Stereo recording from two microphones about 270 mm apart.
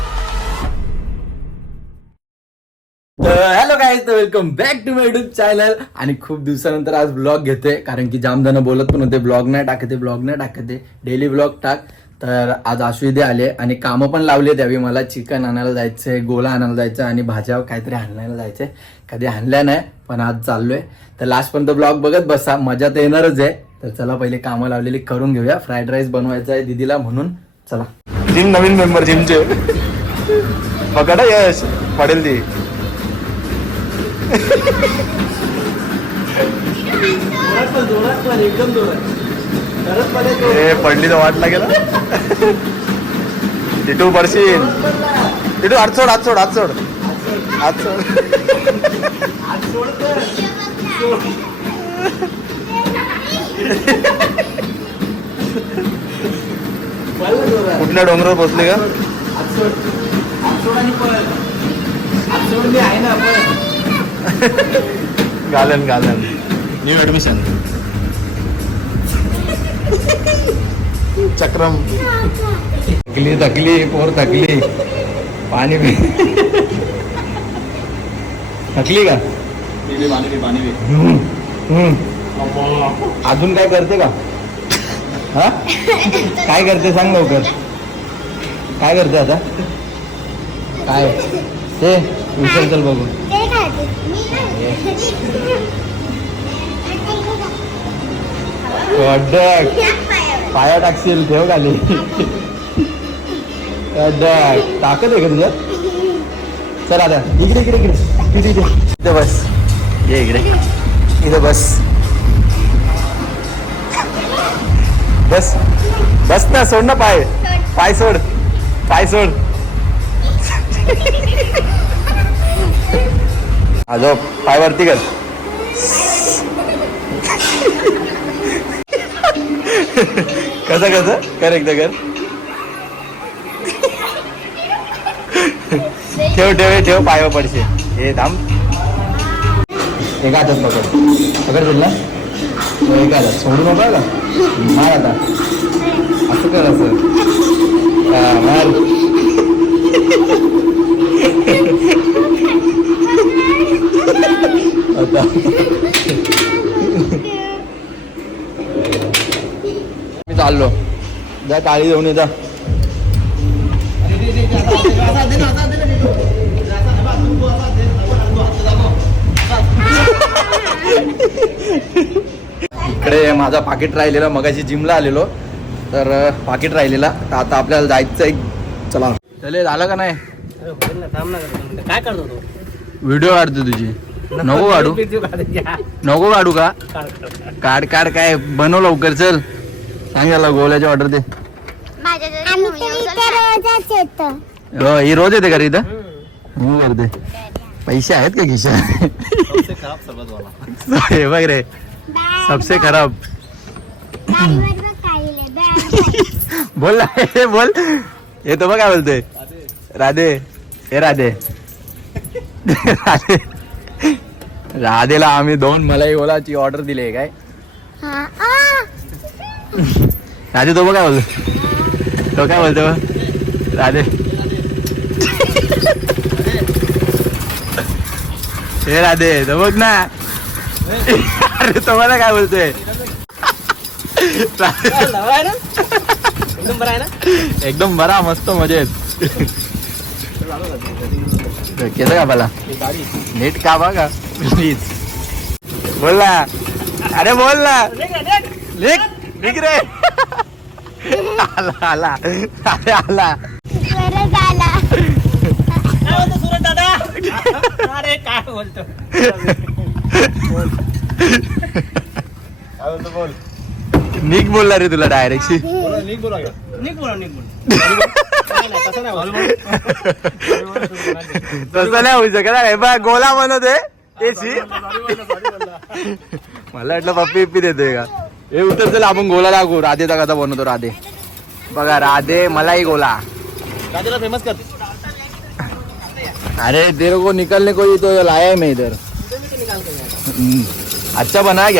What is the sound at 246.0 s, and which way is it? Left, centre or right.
Speech, centre.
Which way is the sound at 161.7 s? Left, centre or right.
Centre.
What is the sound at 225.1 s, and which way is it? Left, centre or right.
Vehicle, centre.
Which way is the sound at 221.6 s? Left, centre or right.
Right.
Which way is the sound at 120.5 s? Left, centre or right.
Centre.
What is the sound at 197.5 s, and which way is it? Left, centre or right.
Speech, centre.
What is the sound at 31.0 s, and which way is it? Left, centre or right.
A man's voice, centre.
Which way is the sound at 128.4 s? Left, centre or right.
Centre.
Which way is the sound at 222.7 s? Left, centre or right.
Centre.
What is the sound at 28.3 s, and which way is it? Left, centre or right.
A man's voice, centre.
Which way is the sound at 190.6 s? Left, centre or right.
Centre.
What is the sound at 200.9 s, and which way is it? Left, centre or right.
A man's voice, centre.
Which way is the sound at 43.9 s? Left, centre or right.
Centre.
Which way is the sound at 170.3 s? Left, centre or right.
Centre.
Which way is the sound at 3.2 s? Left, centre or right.
Centre.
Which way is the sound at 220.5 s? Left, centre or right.
Centre.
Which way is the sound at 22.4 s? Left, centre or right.
Centre.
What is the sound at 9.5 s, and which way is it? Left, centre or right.
Speech, centre.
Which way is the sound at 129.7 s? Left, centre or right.
Centre.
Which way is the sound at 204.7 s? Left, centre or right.
Right.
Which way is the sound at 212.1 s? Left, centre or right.
Centre.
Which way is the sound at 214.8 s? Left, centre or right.
Centre.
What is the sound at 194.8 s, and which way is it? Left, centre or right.
A man's voice, centre.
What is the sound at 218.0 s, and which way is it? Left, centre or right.
Speech, centre.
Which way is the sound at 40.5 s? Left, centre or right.
Centre.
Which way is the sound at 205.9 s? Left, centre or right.
Centre.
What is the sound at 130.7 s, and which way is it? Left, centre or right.
Speech, centre.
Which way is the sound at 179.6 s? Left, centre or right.
Centre.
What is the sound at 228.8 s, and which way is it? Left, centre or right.
Speech, centre.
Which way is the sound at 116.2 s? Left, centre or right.
Centre.